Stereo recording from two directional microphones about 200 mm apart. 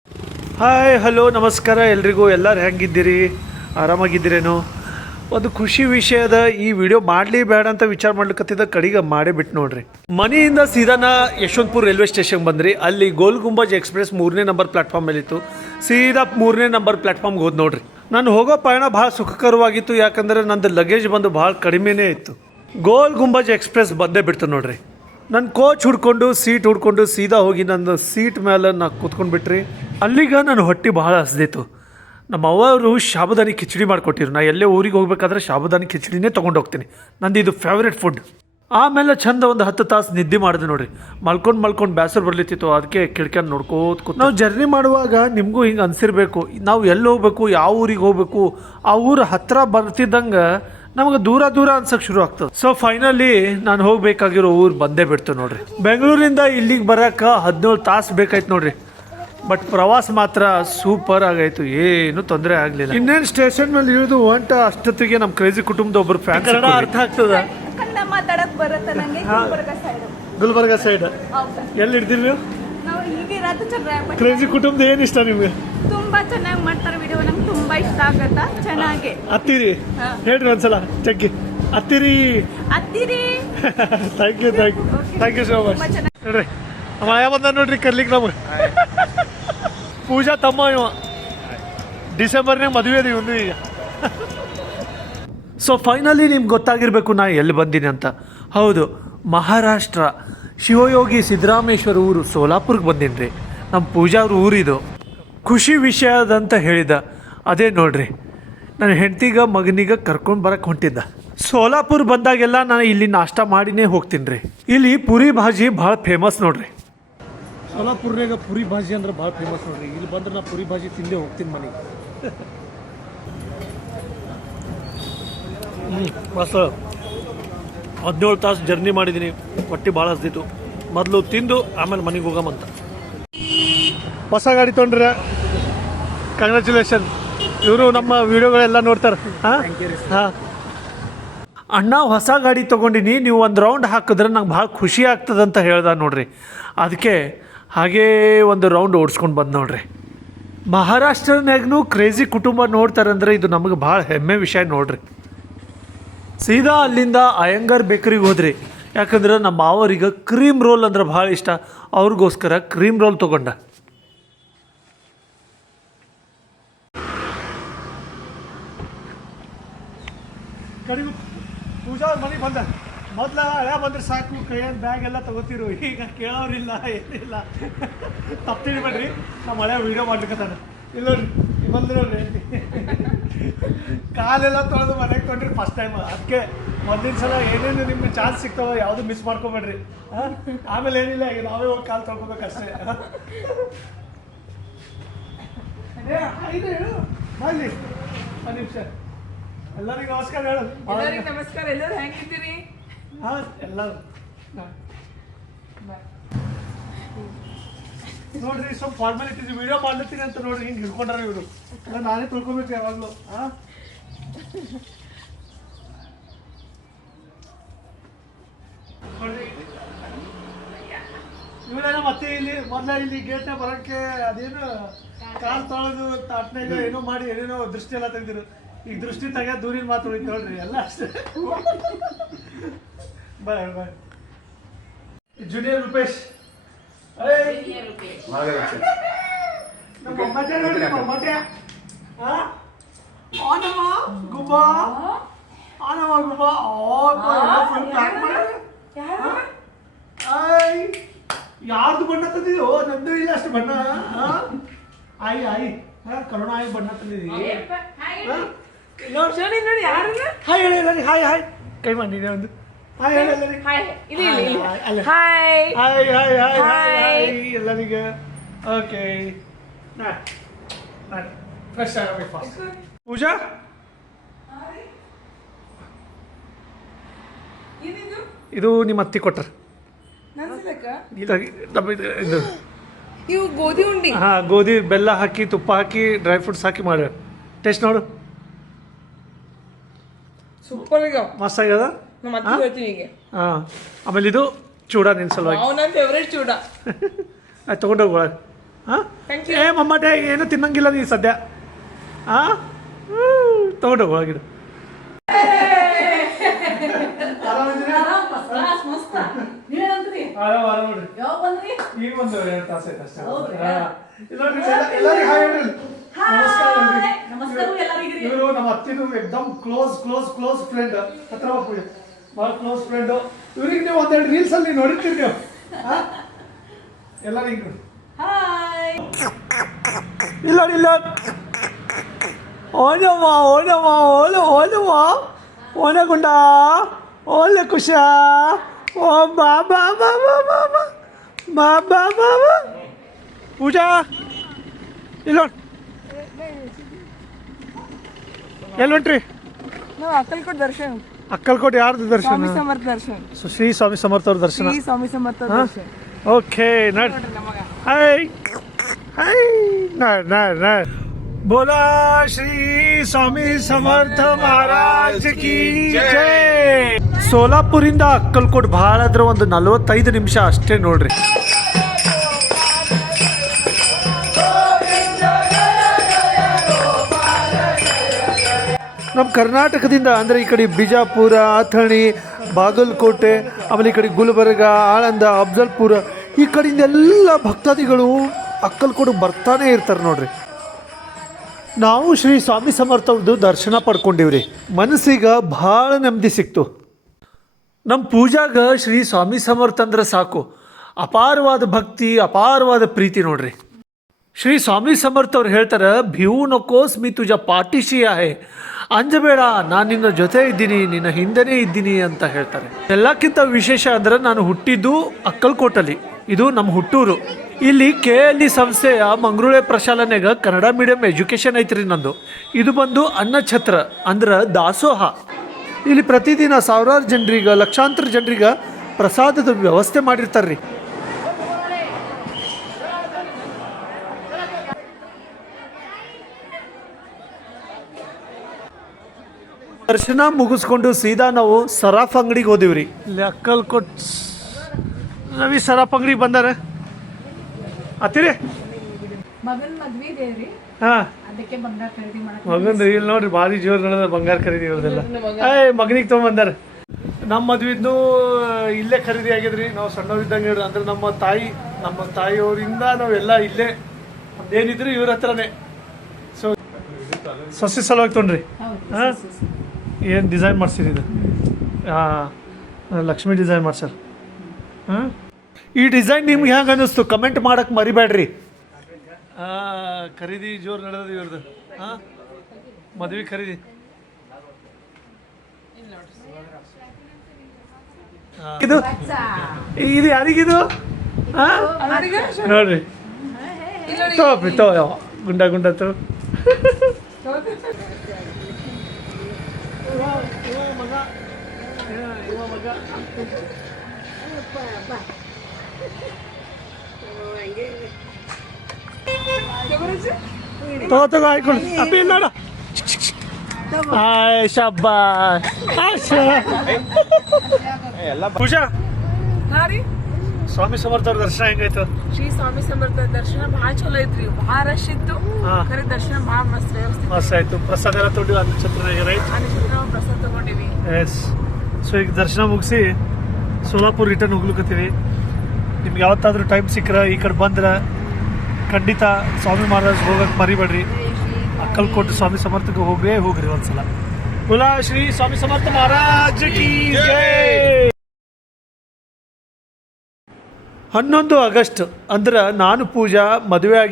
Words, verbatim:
Hi hello ನಮಸ್ಕಾರ ಎಲ್ರಿಗೂ. ಎಲ್ಲರೂ ಹೆಂಗಿದ್ದೀರಿ? ಆರಾಮಾಗಿದ್ದೀರೇನು? ಒಂದು ಖುಷಿ ವಿಷಯದ ಈ ವಿಡಿಯೋ ಮಾಡಲಿ ಬೇಡ ಅಂತ ವಿಚಾರ ಮಾಡ್ಲಿಕ್ಕತ್ತಿದ್ದ ಕಡೆಗೆ ಮಾಡೇ ಬಿಟ್ಟು ನೋಡ್ರಿ. ಮನೆಯಿಂದ ಸೀದಾನ ಯಶವಂತಪುರ ರೈಲ್ವೆ ಸ್ಟೇಷನ್ಗೆ ಬಂದ್ರಿ. ಅಲ್ಲಿ ಗೋಲ್ ಗುಂಬಜ್ ಎಕ್ಸ್ಪ್ರೆಸ್ ಮೂರನೇ ನಂಬರ್ ಪ್ಲಾಟ್ಫಾರ್ಮ್ ಮೇಲಿತ್ತು. ಸೀದಾ ಮೂರನೇ ನಂಬರ್ ಪ್ಲಾಟ್ಫಾರ್ಮ್ಗೆ ಹೋದ್ ನೋಡ್ರಿ. ನಾನು ಹೋಗೋ ಪಯಣ ಭಾಳ ಸುಖಕರವಾಗಿತ್ತು, ಯಾಕಂದರೆ ನಂದು ಲಗೇಜ್ ಬಂದು ಭಾಳ ಕಡಿಮೆನೇ ಇತ್ತು. ಗೋಲ್ ಗುಂಬಜ್ ಎಕ್ಸ್ಪ್ರೆಸ್ ಬಂದೇ ಬಿಡ್ತು ನೋಡ್ರಿ. ನನ್ನ ಕೋಚ್ ಹುಡ್ಕೊಂಡು ಸೀಟ್ ಹುಡ್ಕೊಂಡು ಸೀದಾ ಹೋಗಿ ನನ್ನ ಸೀಟ್ ಮೇಲೆ ನಾ ಕೂತ್ಕೊಂಡು ಬಿಟ್ರಿ. ಅಲ್ಲಿಗ ನನ್ನ ಹೊಟ್ಟೆ ಭಾಳ ಹಸ್ದಿತ್ತು. ನಮ್ಮ ಅವರು ಶಾಬುದಾನಿ ಕಿಚಡಿ ಮಾಡಿಕೊಟ್ಟಿರು. ನಾ ಎಲ್ಲೇ ಊರಿಗೆ ಹೋಗ್ಬೇಕಾದ್ರೆ ಶಾಬುದಾನಿ ಕಿಚಡಿನೇ ತೊಗೊಂಡು ಹೋಗ್ತೀನಿ. ನಂದು ಇದು ಫೇವ್ರೇಟ್ ಫುಡ್. ಆಮೇಲೆ ಚಂದ ಒಂದು ಹತ್ತು ತಾಸು ನಿದ್ದೆ ಮಾಡಿದೆ ನೋಡ್ರಿ. ಮಲ್ಕೊಂಡು ಮಲ್ಕೊಂಡು ಬೇಸರ ಬರ್ಲಿತ್ತಿತ್ತು. ಅದಕ್ಕೆ ಕಿಡ್ಕ್ಯಾನ ನೋಡ್ಕೋತ ಕೂತು ನಾವು ಜರ್ನಿ ಮಾಡುವಾಗ ನಿಮಗೂ ಹಿಂಗೆ ಅನಿಸಿರ್ಬೇಕು, ನಾವು ಎಲ್ಲಿ ಹೋಗ್ಬೇಕು, ಯಾವ ಊರಿಗೆ ಹೋಗ್ಬೇಕು, ಆ ಊರು ಹತ್ತಿರ ಬರ್ತಿದ್ದಂಗೆ ನಮಗೆ ದೂರ ದೂರ ಅನ್ಸಕ್ಕೆ ಶುರು ಆಗ್ತದೆ. ಸೊ ಫೈನಲಿ ನಾನು ಹೋಗಬೇಕಾಗಿರೋ ಊರು ಬಂದೇ ಬಿಡ್ತು ನೋಡ್ರಿ. ಬೆಂಗಳೂರಿಂದ ಇಲ್ಲಿಗೆ ಬರೋಕೆ ಹದಿನೇಳು ತಾಸು ಬೇಕಾಯ್ತು ನೋಡ್ರಿ. ಬಟ್ ಪ್ರವಾಸ ಮಾತ್ರ ಸೂಪರ್ ಆಗೈತು, ಏನು ತೊಂದರೆ ಆಗಲಿಲ್ಲ. ಇನ್ನೇನು ಸ್ಟೇಷನ್ ಮೇಲೆ ಇಳಿದು ಹೊಂಟ ಅಷ್ಟೊತ್ತಿಗೆ ನಮ್ಮ ಕ್ರೇಜಿ ಕುಟುಂಬದ ಒಬ್ಬರು ಫ್ಯಾನ್ ಅರ್ಥ ಆಗ್ತದ. ಗುಲ್ಬರ್ಗ ಸೈಡ್ ಎಲ್ಲಿ ಹಿಡ್ದಿರಿ ನೀವು? ಕ್ರೇಜಿ ಕುಟುಂಬದ ಏನು ಇಷ್ಟ ನಿಮ್ಗೆ? ತುಂಬಾ ಚೆನ್ನಾಗಿ ಮಾಡ್ತಾರೆ ವಿಡಿಯೋ, ನಮ್ಗೆ ತುಂಬಾ ಇಷ್ಟ ಆಗತ್ತಾ. ಚೆನ್ನಾಗಿ ಹತ್ತಿರಿ ಹೇಳ್ರಿ ಒಂದ್ಸಲ ಜಗ್ಗಿ ಹತ್ತಿರಿ ಹತ್ತಿರಿ. Thank you thank you thank you so much. ನೋಡ್ರಿ ಮಾಯ ಬಂದ ನೋಡ್ರಿ ಕರ್ಲಿಕ್ಕೆ ನಮಗೆ. ಪೂಜಾ ತಮ್ಮ ಇವ ಡಿಸೆಂಬರ್ನಾಗ ಮದುವೆ ಅದೀವಿ ಒಂದು ಈಗ. ಸೊ ಫೈನಲಿ ನಿಮ್ಗೆ ಗೊತ್ತಾಗಿರ್ಬೇಕು ನಾ ಎಲ್ಲಿ ಬಂದೀನಿ ಅಂತ. ಹೌದು, ಮಹಾರಾಷ್ಟ್ರ ಶಿವಯೋಗಿ ಸಿದ್ದರಾಮೇಶ್ವರ ಊರು ಸೋಲಾಪುರ್ಗೆ ಬಂದೀನಿ ರೀ. ನಮ್ಮ ಪೂಜಾ ಅವ್ರ ಊರಿದು. ಖುಷಿ ವಿಷಯದಂತ ಹೇಳಿದ ಅದೇ ನೋಡ್ರಿ, ನನ್ನ ಹೆಂಡ್ತಿಗ ಮಗನಿಗ ಕರ್ಕೊಂಡು ಬರಕ್ಕೆ ಹೊಂಟಿದ್ದ. ಸೋಲಾಪುರ್ ಬಂದಾಗೆಲ್ಲ ನಾನು ಇಲ್ಲಿ ನಾಷ್ಟ ಮಾಡಿನೇ ಹೋಗ್ತೀನಿ ರೀ. ಇಲ್ಲಿ ಪುರಿ ಭಾಜಿ ಭಾಳ ಫೇಮಸ್ ನೋಡ್ರಿ. ಸೋಲಾಪುರ್ನಾಗ ಪುರಿ ಭಾಜಿ ಅಂದ್ರೆ ಭಾಳ ಫೇಮಸ್ ನೋಡ್ರಿ. ಇಲ್ಲಿ ಬಂದ್ರೆ ನಾ ಪುರಿ ಭಾಜಿ ತಿಂದೇ ಹೋಗ್ತೀನಿ ಮನೆಗೆ. ಹ್ಞೂ ಮಸ್ತ್. ಹದಿನೇಳು ತಾಸು ಜರ್ನಿ ಮಾಡಿದ್ದೀನಿ, ಹೊಟ್ಟೆ ಭಾಳ ಹಸ್ದಿತ್ತು. ಮೊದಲು ತಿಂದು ಆಮೇಲೆ ಮನೆಗೆ ಹೋಗಮಂತ. ಹೊಸ ಗಾಡಿ ತೊಗೊಂಡ್ರೆ ಕಂಗ್ರ್ಯಾಚುಲೇಷನ್. ಇವರು ನಮ್ಮ ವಿಡಿಯೋಗಳೆಲ್ಲ ನೋಡ್ತಾರೆ. ಹಾಂ ಹಾಂ ಅಣ್ಣ ಹೊಸ ಗಾಡಿ ತೊಗೊಂಡಿನಿ, ನೀವು ಒಂದು ರೌಂಡ್ ಹಾಕಿದ್ರೆ ನಂಗೆ ಭಾಳ ಖುಷಿ ಆಗ್ತದಂತ ಹೇಳ್ದ ನೋಡ್ರಿ. ಅದಕ್ಕೆ ಹಾಗೇ ಒಂದು ರೌಂಡ್ ಓಡಿಸ್ಕೊಂಡು ಬಂದು ನೋಡ್ರಿ. ಮಹಾರಾಷ್ಟ್ರನಾಗೂ ಕ್ರೇಜಿ ಕುಟುಂಬ ನೋಡ್ತಾರಂದ್ರೆ ಇದು ನಮಗೆ ಭಾಳ ಹೆಮ್ಮೆ ವಿಷಯ ನೋಡ್ರಿ. ಸೀದಾ ಅಲ್ಲಿಂದ ಅಯ್ಯಂಗಾರ್ ಬೇಕರಿಗೆ ಹೋದ್ರಿ. ಯಾಕಂದ್ರೆ ನಮ್ಮ ಮಾವರಿಗೆ ಕ್ರೀಮ್ ರೋಲ್ ಅಂದ್ರೆ ಭಾಳ ಇಷ್ಟ. ಅವ್ರಿಗೋಸ್ಕರ ಕ್ರೀಮ್ ರೋಲ್ ತೊಗೊಂಡ. ಕಡಿಮೆ ಪೂಜಾ ಅವ್ರ ಮನೆಗೆ ಬಂದ. ಮೊದಲ ಹಳೆ ಬಂದ್ರೆ ಸಾಕು, ಕೈಯಲ್ಲಿ ಬ್ಯಾಗ್ ಎಲ್ಲ ತೊಗೋತಿರು. ಈಗ ಕೇಳೋರಿಲ್ಲ, ಏನಿಲ್ಲ. ತಪ್ಪು ತಿಳಿಬೇಡ್ರಿ, ನಮ್ಮ ಹಳೆ ವೀಡಿಯೋ ಮಾಡ್ಲಿಕ್ಕತ್ತಾನ. ಇಲ್ಲ ನೋಡ್ರಿ ಬಂದು ನೋಡ್ರಿ, ಕಾಲೆಲ್ಲ ತೊಳೆದು ಮನೆಗೆ ತೊಗೊಂಡ್ರಿ ಫಸ್ಟ್ ಟೈಮ್. ಅದಕ್ಕೆ ಮೊದಲಿನ ಸಲ ಏನೇನು ನಿಮ್ಗೆ ಚಾನ್ಸ್ ಸಿಗ್ತಾವ ಯಾವುದು ಮಿಸ್ ಮಾಡ್ಕೊಬೇಡ್ರಿ. ಆಮೇಲೆ ಏನಿಲ್ಲ, ಈಗ ನಾವೇ ಹೋಗಿ ಕಾಲು ತೊಳ್ಕೊಬೇಕಷ್ಟೇ. ಬನ್ನಿ ಒಂದು ನಿಮಿಷ. ಎಲ್ಲರಿಗೂ ನಮಸ್ಕಾರ ಹೇಳು. ಎಲ್ಲರಿಗೂ ನಮಸ್ಕಾರ. ಎಲ್ಲರೂ ಹೆಂಗಿದ್ದೀರಿ? ಹಾಂ ಎಲ್ಲರೂ ನೋಡ್ರಿ, ಸ್ವಲ್ಪ ಫಾರ್ಮಾಲಿಟೀಸ್ ವಿಡಿಯೋ ಮಾಡ್ಲತ್ತೀನಿ ಅಂತ ನೋಡ್ರಿ. ಹಿಂಗೆ ಹಿಡ್ಕೊಂಡ್ರ ಇವರು. ನಾನೇ ತೊಳ್ಕೊಬೇಕು ಯಾವಾಗಲೂ. ಹಾಂ ನೋಡ್ರಿ, ಇವರೇನೋ ಮತ್ತೆ ಇಲ್ಲಿ ಮೊದಲ ಇಲ್ಲಿ ಗೇಟ್ನ ಬರೋಕ್ಕೆ ಅದೇನು ಕಾಲು ತೊಳೆದು ತಾಟ್ನಾಗ ಏನೋ ಮಾಡಿ ಏನೇನೋ ದೃಷ್ಟಿ ಎಲ್ಲ ತೆಗ್ದಿರು. ಈಗ ದೃಷ್ಟಿ ತೆಗ ದೂರಿನ ಮಾತು ಉಳಿತು ನೋಡ್ರಿ ಎಲ್ಲ ಅಷ್ಟೇ. ಬಾಯ್ ಬಾಯ್. ಜೂನಿಯರ್ ರೂಪೇಶ್. ಯಾರ್ದು ಬಣ್ಣ ತಂದಿದ್ದು? ನಂದು ಇಲ್ಲ ಅಷ್ಟು ಬಣ್ಣ. ಆಯಿ ಆಯಿ ಕರೋಣ ಆಯಿ ಬಣ್ಣ ತಂದಿದ್ದೀವಿ. ಹಾಯ್ ಹೇಳಿ, ಹಾಯ್ ಹಾಯ್ ಕೈ ಮಾಡಿದೆ ಒಂದು. ಹಾಯ್ ಹೇಳಿ ಹಾಯ್ ಹಾಯ್ ಹಾಯ್ ಹಾಯ್ ಎಲ್ಲರಿಗೆ. ಓಕೆ ಫ್ರೆಶ್ ಆಗಬೇಕು ಫಾಸ್ಟ್. ಪೂಜಾ ಇದು ನಿಮ್ಮ ಅತ್ತಿ ಕೊಟ್ರ. ಇವು ಗೋಧಿ ಉಂಡಿ. ಹಾಂ, ಗೋಧಿ ಬೆಲ್ಲ ಹಾಕಿ ತುಪ್ಪ ಹಾಕಿ ಡ್ರೈ ಫ್ರೂಟ್ಸ್ ಹಾಕಿ ಮಾಡ್ಯಾರ. ಟೇಸ್ಟ್ ನೋಡು. ಸೂಪರ್ ಮಸ್ತ್ ಆಗ್ಯದ ಹಾಂ ಆಮೇಲೆ ಇದು ಚೂಡ ನಿನ್ನ ಸಲುವಾಗಿ ಫೇವ್ರೇಟ್ ಚೂಡ ಆಯ್ತು ತೊಗೊಂಡೋಗಿ ಒಳಗೆ ಹಾಂ ಏ ಮಮ್ಮಟೆ ಏನೂ ತಿನ್ನಂಗಿಲ್ಲ ನೀ ಸದ್ಯ ಹಾಂ ತೊಗೊಂಡೋಗಿ ಒಳಗಿಡು ಇವರು ನಮ್ಮ ಅತ್ತಿನ ಎಕ್ದಮ್ ಕ್ಲೋಸ್ ಕ್ಲೋಸ್ ಕ್ಲೋಸ್ ಫ್ರೆಂಡ್ ಹತ್ರ ಹೋಗ್ಬಿಡಿ ಭಾಳ ಕ್ಲೋಸ್ ಫ್ರೆಂಡು ಇವ್ರಿಗೆ ನೀವು ಒಂದೆರಡು ರೀಲ್ಸ್ ಅಲ್ಲಿ ನೋಡಿರ್ತೀರಿ ನೀವು ಎಲ್ಲರಿಗೂ ಇಲ್ಲ ಇಲ್ಲ ಓನಮ್ಮ ಓನಮ್ಮ ಓನ ಓನಮ್ಮ ಓನಗುಂಡ ಓಲೆ ಖುಷ ಓ ಬಾ ಬಾ ಬಾ ಬಾ ಬಾ ಬಾ ಬಾ ಬಾ ಬಾ ಪೂಜಾ ಇಲ್ಲ ಎಲ್ಲಿ ಹೊಂಟ್ರಿ ನಾವು ಅಕ್ಕಲ್ಕೋಟ್ ದರ್ಶನ ಅಕ್ಕಲ್ಕೋಟ್ ಯಾರ್ದು ದರ್ಶನ ಸ್ವಾಮಿ ಸಮರ್ಥ ದರ್ಶನ ಶ್ರೀ ಸ್ವಾಮಿ ಸಮರ್ಥ ಅವ್ರ ದರ್ಶನ ಶ್ರೀ ಸ್ವಾಮಿ ಸಮರ್ಥ ದರ್ಶನ ಓಕೆ ನಡ್ ಹಾಯ್ ಹಾಯ್ ನಡ್ ನಡ್ ನಡ್ बोला श्री स्वामी समर्थ महाराज की जय ಸೋಲಾಪುರಿಂದ ಅಕ್ಕಲ್ಕೋಟ್ ಭಾಳ ಆದ್ರೆ ಒಂದು ನಲವತ್ತೈದು ನಿಮಿಷ ಅಷ್ಟೇ ನೋಡ್ರಿ ನಮ್ಮ ಕರ್ನಾಟಕದಿಂದ ಅಂದರೆ ಈ ಕಡೆ ಬಿಜಾಪುರ ಅಥಣಿ ಬಾಗಲಕೋಟೆ ಆಮೇಲೆ ಈ ಕಡೆ ಗುಲ್ಬರ್ಗ ಆಳಂದ ಅಫ್ಜಲ್ಪುರ ಈ ಕಡೆಯಿಂದ ಎಲ್ಲ ಭಕ್ತಾದಿಗಳು ಅಕ್ಕಲ್ಕೋಟ್ ಬರ್ತಾನೆ ಇರ್ತಾರೆ ನೋಡ್ರಿ ನಾವು ಶ್ರೀ ಸ್ವಾಮಿ ಸಮರ್ಥ ಅವ್ರದ್ದು ದರ್ಶನ ಪಡ್ಕೊಂಡಿವ್ರಿ ಮನಸ್ಸಿಗೆ ಭಾಳ ನೆಮ್ಮದಿ ಸಿಕ್ತು ನಮ್ಮ ಪೂಜಾಗ ಶ್ರೀ ಸ್ವಾಮಿ ಸಮರ್ಥ ಅಂದ್ರೆ ಸಾಕು ಅಪಾರವಾದ ಭಕ್ತಿ ಅಪಾರವಾದ ಪ್ರೀತಿ ನೋಡ್ರಿ ಶ್ರೀ ಸ್ವಾಮಿ ಸಮರ್ಥ ಅವ್ರು ಹೇಳ್ತಾರೆ ಭಿವು ನಕೋಸ್ ಮಿ ತುಜ ಪಾಟಿಶಿ ಆಹೆ ಅಂಜಬೇಡ ನಾನು ನಿನ್ನ ಜೊತೆ ಇದ್ದೀನಿ ನಿನ್ನ ಹಿಂದೆನೇ ಇದ್ದೀನಿ ಅಂತ ಹೇಳ್ತಾರೆ ಎಲ್ಲಕ್ಕಿಂತ ವಿಶೇಷ ಅಂದ್ರೆ ನಾನು ಹುಟ್ಟಿದ್ದು ಅಕ್ಕಲ್ಕೋಟಲ್ಲಿ ಇದು ನಮ್ಮ ಹುಟ್ಟೂರು ಇಲ್ಲಿ ಕೆ ಎಲ್ ಇ ಸಂಸ್ಥೆಯ ಮಂಗ್ರೂಳೆ ಪ್ರಶಾಲನೆಗ ಕನ್ನಡ ಮೀಡಿಯಂ ಎಜುಕೇಷನ್ ಐತ್ರಿ ನಂದು ಇದು ಬಂದು ಅನ್ನಛತ್ರ ಅಂದ್ರೆ ದಾಸೋಹ ಇಲ್ಲಿ ಪ್ರತಿದಿನ ಸಾವಿರಾರು ಜನರಿಗೆ ಲಕ್ಷಾಂತರ ಜನರಿಗೆ ಪ್ರಸಾದದ ವ್ಯವಸ್ಥೆ ಮಾಡಿರ್ತಾರ್ರಿ ದರ್ಶನ ಮುಗಿಸ್ಕೊಂಡು ಸೀದಾ ನಾವು ಸರಾಫ್ ಅಂಗಡಿಗೆ ಹೋದಿವ್ರಿ ಇಲ್ಲಿ ಅಕ್ಕಲ್ಕೋಟ್ ರವಿ ಸರಾಫ್ ಅಂಗಡಿಗೆ ಬಂದಾರ ಅತ್ತಿರಿ ಮಗನ್ ಮದ್ವಿ ದೇವ್ರಿ ಹಾ ಅದಕ್ಕೆ ಬಂಗಾರ ಖರೀದಿ ಮಾಡಕ್ಕೆ ಮಗನ್ ಇಲ್ಲಿ ನೋಡ್ರಿ ಭಾರಿ ಜೋರ್ ನಡೆದ ಬಂಗಾರ ಖರೀದಿ ಇರೋದೆಲ್ಲ ಏ ಮಗನಿಗೆ ತಗೊಂಬಂದಾರ ನಮ್ಮ ಮದ್ವಿದ್ನು ಇಲ್ಲೇ ಖರೀದಿ ಆಗಿದ್ರಿ ನಾವು ಸಣ್ಣವರಿದ್ದಂಗೆ ಹೇಳ್ರಿ ಅಂದ್ರೆ ನಮ್ಮ ತಾಯಿ ನಮ್ಮ ತಾಯಿಯವರಿಂದ ನಾವೆಲ್ಲ ಇಲ್ಲೇ ಅದೇನಿದ್ರು ಇವ್ರ ಹತ್ರನೇ ಸೊ ಸೊಸೆ ಸಲುವಾಗಿ ತೊಗೊಂಡ್ರಿ ಹಾ ಏನು ಡಿಸೈನ್ ಮಾಡ್ಸಿರಿ ಇದು ಹಾಂ ಲಕ್ಷ್ಮಿ ಡಿಸೈನ್ ಮಾಡ್ಸರ್ ಹಾಂ ಈ ಡಿಸೈನ್ ನಿಮ್ಗೆ ಹೆಂಗೆ ಅನ್ನಿಸ್ತು ಕಮೆಂಟ್ ಮಾಡಕ್ಕೆ ಮರಿಬೇಡ್ರಿ ಖರೀದಿ ಜೋರು ನಡೆದದು ಇವ್ರದ್ದು ಹಾಂ ಮದುವೆ ಖರೀದಿ ಇದು ಇದು ಯಾರಿಗಿದು ಹಾಂ ನೋಡ್ರಿ ತೋಪಿ ತೋ ಗುಂಡ ಗುಂಡ ತೋ ಮಗ ಮಗ ತಗೋ ತಗೋ ಆಯ್ಕೊಂಡು ಅಪ್ಪಿ ನೋಡ ಹಾಯ್ ಶಾಬಾಷ್ ಪೂಜಾ ಸ್ವಾಮಿ ಸಮರ್ಥ ಅವ್ರ ದರ್ಶನ ಹೆಂಗಾಯ್ತು ಶ್ರೀ ಸ್ವಾಮಿ ಸಮರ್ಥ ದರ್ಶನ ಭಾಳ ಚಲೋ ಐತ್ರಿ ಭಾಳ ರಶ್ ಇತ್ತು ಖರೆ ದರ್ಶನ ಭಾಳ ಮಸ್ತ್ ಮಸ್ತ್ ಆಯ್ತು ಪ್ರಸಾದ ಎಲ್ಲ ತೊಗೊಂಡಿವಿ ಅನ್ನಛತ್ರನಾಗ ರೈಟ್ ಅನ್ನಛತ್ರ ಪ್ರಸಾದ ತಗೊಂಡಿವಿ ಎಸ್ ಸೊ ಈಗ ದರ್ಶನ ಮುಗಿಸಿ ಸೋಲಾಪುರ್ ರಿಟರ್ನ್ ಹೋಗ್ಲಿಕ್ಕತ್ತೀವಿ ನಿಮ್ಗೆ ಯಾವತ್ತಾದ್ರೂ ಟೈಮ್ ಸಿಕ್ಕರೆ ಈ ಕಡೆ ಬಂದ್ರೆ ಖಂಡಿತ ಸ್ವಾಮಿ ಮಹಾರಾಜ್ ಹೋಗಕ್ಕೆ ಮರಿಬೇಡ್ರಿ ಅಕ್ಕಲ್ಕೋಟ್ ಸ್ವಾಮಿ ಸಮರ್ಥಕ್ಕೆ ಹೋಗೇ ಹೋಗ್ರಿ ಒಂದ್ಸಲ बोला श्री स्वामी समर्थ महाराज की जय। ಹನ್ನೊಂದು ಆಗಸ್ಟ್ ಅಂದ್ರೆ ನಾನು ಪೂಜಾ ಮದುವೆ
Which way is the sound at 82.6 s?
Centre (ahead or behind).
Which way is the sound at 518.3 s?
10° left (ahead or behind).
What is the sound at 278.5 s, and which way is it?
A man's voice, 10° left (ahead or behind).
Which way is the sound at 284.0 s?
10° right (ahead or behind).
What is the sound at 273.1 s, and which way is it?
Speech, 5° right (ahead or behind).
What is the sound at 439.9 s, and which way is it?
A man's voice, 5° right (ahead or behind).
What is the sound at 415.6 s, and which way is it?
A man's voice, centre (ahead or behind).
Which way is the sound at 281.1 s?
10° left (ahead or behind).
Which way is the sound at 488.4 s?
Centre (ahead or behind).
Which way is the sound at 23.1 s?
Centre (ahead or behind).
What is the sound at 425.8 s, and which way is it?
A man's voice, 5° right (ahead or behind).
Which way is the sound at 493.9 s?
20° left (ahead or behind).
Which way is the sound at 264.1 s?
15° left (ahead or behind).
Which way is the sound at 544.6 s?
10° left (ahead or behind).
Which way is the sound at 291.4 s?
15° right (ahead or behind).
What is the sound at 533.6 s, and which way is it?
Speech, 10° left (ahead or behind).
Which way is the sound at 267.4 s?
35° left (ahead or behind).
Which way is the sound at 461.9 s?
5° left (ahead or behind).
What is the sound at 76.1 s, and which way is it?
A woman's voice, 5° left (ahead or behind).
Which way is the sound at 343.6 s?
Centre (ahead or behind).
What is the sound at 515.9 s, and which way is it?
Speech, 30° left (ahead or behind).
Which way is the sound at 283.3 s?
40° left (ahead or behind).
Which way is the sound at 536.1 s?
10° left (ahead or behind).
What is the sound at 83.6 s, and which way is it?
Speech, 30° left (ahead or behind).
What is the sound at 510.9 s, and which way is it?
Speech, 20° left (ahead or behind).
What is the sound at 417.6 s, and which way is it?
A man's voice, 5° left (ahead or behind).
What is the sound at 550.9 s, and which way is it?
A man's voice, 10° right (ahead or behind).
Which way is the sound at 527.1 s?
5° left (ahead or behind).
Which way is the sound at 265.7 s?
35° left (ahead or behind).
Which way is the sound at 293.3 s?
15° right (ahead or behind).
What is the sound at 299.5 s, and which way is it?
A man's voice, 10° right (ahead or behind).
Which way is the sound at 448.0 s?
10° left (ahead or behind).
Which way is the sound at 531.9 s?
5° left (ahead or behind).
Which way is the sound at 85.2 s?
Centre (ahead or behind).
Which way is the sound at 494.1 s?
5° left (ahead or behind).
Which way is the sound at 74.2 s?
35° left (ahead or behind).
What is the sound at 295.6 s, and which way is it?
A woman's voice, 30° left (ahead or behind).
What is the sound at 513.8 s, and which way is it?
Speech, 35° left (ahead or behind).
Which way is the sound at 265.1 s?
10° right (ahead or behind).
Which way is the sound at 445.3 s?
10° right (ahead or behind).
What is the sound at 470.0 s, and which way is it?
A man's voice, centre (ahead or behind).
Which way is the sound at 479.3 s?
Centre (ahead or behind).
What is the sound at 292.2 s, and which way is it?
A woman's voice, 25° left (ahead or behind).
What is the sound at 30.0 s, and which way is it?
A man's voice, 5° right (ahead or behind).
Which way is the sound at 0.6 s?
5° right (ahead or behind).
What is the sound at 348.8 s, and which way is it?
A man's voice, 5° left (ahead or behind).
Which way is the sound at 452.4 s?
5° left (ahead or behind).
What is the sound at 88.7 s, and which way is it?
Vehicle, centre (ahead or behind).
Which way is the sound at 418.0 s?
5° right (ahead or behind).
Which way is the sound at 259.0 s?
45° right (ahead or behind).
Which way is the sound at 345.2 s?
Centre (ahead or behind).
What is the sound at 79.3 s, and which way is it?
A man's voice, 35° left (ahead or behind).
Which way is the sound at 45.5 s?
5° right (ahead or behind).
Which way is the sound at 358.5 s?
20° left (ahead or behind).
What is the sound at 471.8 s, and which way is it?
A man's voice, centre (ahead or behind).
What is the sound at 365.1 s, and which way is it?
A man's voice, 5° left (ahead or behind).